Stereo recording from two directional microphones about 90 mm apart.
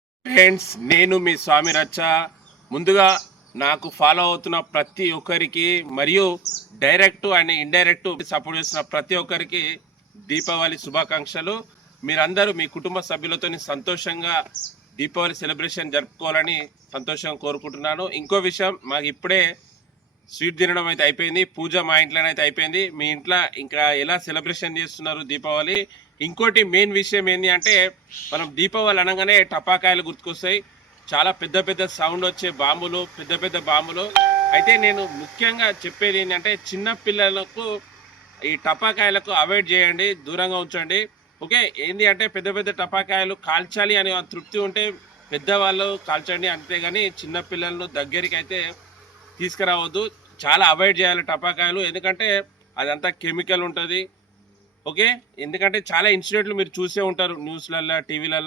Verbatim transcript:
Friends, నేను మీ స్వామి రచ్చ. ముందుగా నాకు ఫాలో అవుతున్న ప్రతి ఒక్కరికి మరియు డైరెక్ట్ అండ్ ఇండైరెక్ట్ సపోర్ట్ చేస్తున్న ప్రతి ఒక్కరికి దీపావళి శుభాకాంక్షలు. మీరందరూ మీ కుటుంబ సభ్యులతో సంతోషంగా దీపావళి సెలబ్రేషన్ జరుపుకోవాలని సంతోషంగా కోరుకుంటున్నాను. ఇంకో విషయం, మాకు ఇప్పుడే స్వీట్ తినడం అయితే అయిపోయింది, పూజ మా ఇంట్లోనైతే అయిపోయింది. మీ ఇంట్లో ఇంకా ఎలా సెలబ్రేషన్ చేస్తున్నారు దీపావళి? ఇంకోటి మెయిన్ విషయం ఏంటి అంటే, మనం దీపావళి అనగానే టపాకాయలు గుర్తుకొస్తాయి, చాలా పెద్ద పెద్ద సౌండ్ వచ్చే బాంబులు, పెద్ద పెద్ద బాంబులు. అయితే నేను ముఖ్యంగా చెప్పేది ఏంటంటే, చిన్న పిల్లలకు ఈ టపాకాయలకు అవాయిడ్ చేయండి, దూరంగా ఉంచండి. ఓకే, ఏంటి అంటే పెద్ద పెద్ద టపాకాయలు కాల్చాలి అనే తృప్తి ఉంటే పెద్దవాళ్ళు కాల్చండి, అంతేగాని చిన్నపిల్లలను దగ్గరికి అయితే తీసుకురావద్దు. చాలా అవాయిడ్ చేయాలి టపాకాయలు, ఎందుకంటే అదంతా కెమికల్ ఉంటుంది. ఓకే, ఎందుకంటే చాలా ఇన్సిడెంట్లు మీరు చూసే ఉంటారు న్యూస్లలో, టీవీలలో.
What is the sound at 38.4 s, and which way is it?
Speech, 40° left (ahead or behind).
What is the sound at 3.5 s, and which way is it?
Speech, 35° left (ahead or behind).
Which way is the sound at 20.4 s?
45° left (ahead or behind).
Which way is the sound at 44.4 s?
40° left (ahead or behind).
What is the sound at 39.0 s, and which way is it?
Speech, 50° left (ahead or behind).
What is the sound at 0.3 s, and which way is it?
Speech, 35° left (ahead or behind).